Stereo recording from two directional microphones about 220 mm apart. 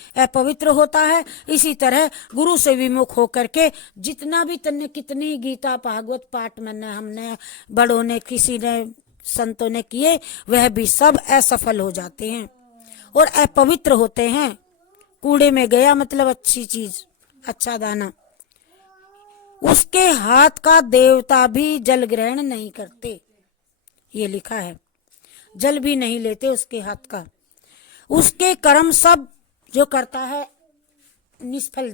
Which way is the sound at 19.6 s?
45° left (ahead or behind).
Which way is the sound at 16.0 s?
55° left (ahead or behind).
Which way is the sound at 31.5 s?
50° left (ahead or behind).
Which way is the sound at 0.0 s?
45° left (ahead or behind).